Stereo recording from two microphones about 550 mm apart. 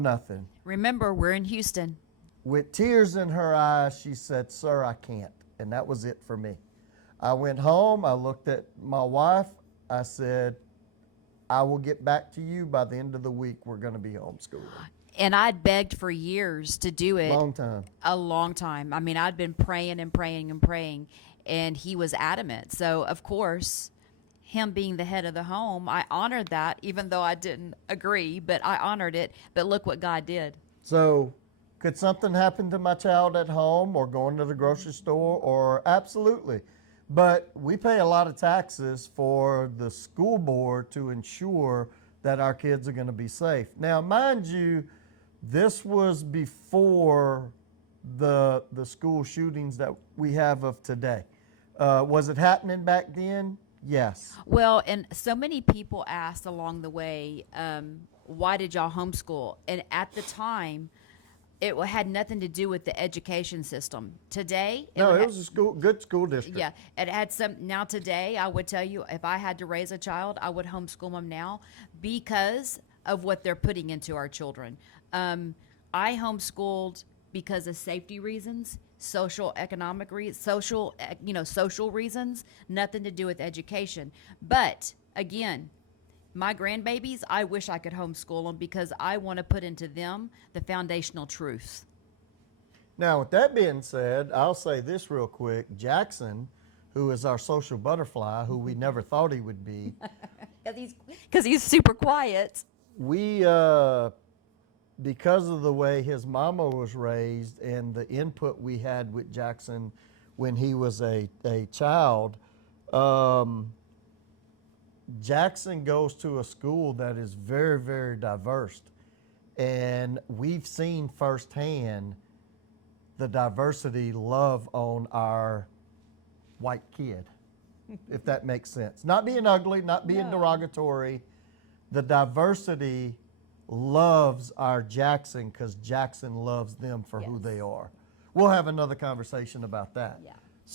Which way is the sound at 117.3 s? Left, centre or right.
Right.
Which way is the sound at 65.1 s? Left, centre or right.
Right.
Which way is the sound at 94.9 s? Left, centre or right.
Right.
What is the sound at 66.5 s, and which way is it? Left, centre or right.
A woman's voice, left.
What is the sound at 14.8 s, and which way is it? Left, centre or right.
Speech, left.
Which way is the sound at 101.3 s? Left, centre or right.
Left.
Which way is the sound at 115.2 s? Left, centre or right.
Right.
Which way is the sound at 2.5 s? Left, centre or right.
Right.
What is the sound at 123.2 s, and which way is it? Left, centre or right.
Speech, right.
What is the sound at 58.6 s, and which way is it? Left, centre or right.
A woman's voice, left.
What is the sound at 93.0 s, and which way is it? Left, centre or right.
Speech, right.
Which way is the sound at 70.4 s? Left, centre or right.
Left.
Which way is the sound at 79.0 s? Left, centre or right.
Left.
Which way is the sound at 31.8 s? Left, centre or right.
Right.